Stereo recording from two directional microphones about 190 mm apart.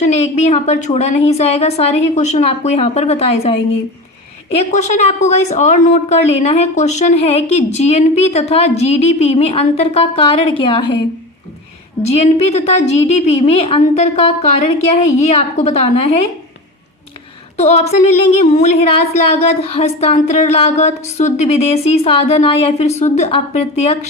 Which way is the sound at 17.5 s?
35° left (ahead or behind).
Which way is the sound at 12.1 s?
35° left (ahead or behind).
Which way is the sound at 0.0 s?
35° left (ahead or behind).